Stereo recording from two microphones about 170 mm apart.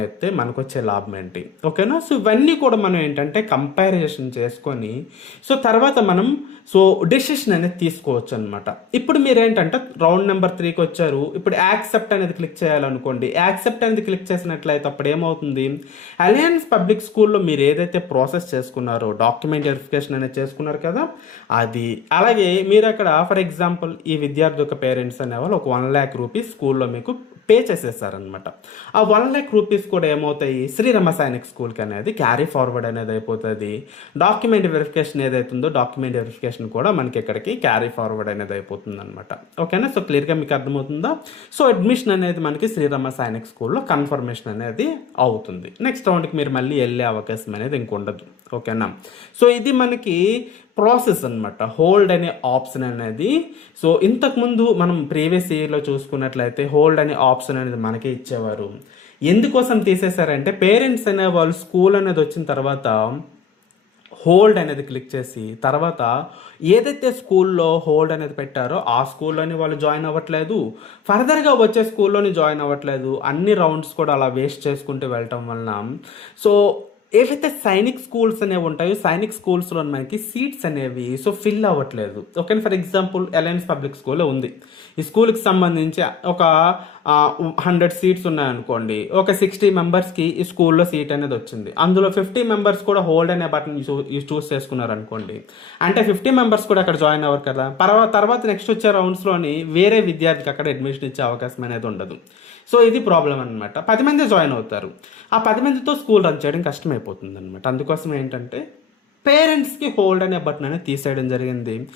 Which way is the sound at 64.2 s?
40° left (ahead or behind).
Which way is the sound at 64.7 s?
30° left (ahead or behind).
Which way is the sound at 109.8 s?
40° left (ahead or behind).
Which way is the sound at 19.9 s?
50° left (ahead or behind).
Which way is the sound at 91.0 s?
30° left (ahead or behind).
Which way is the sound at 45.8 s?
40° left (ahead or behind).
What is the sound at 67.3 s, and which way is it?
Speech, 35° left (ahead or behind).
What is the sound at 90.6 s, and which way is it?
Speech, 55° left (ahead or behind).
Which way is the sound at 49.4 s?
50° left (ahead or behind).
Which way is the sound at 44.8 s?
35° left (ahead or behind).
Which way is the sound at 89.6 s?
30° left (ahead or behind).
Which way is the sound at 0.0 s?
40° left (ahead or behind).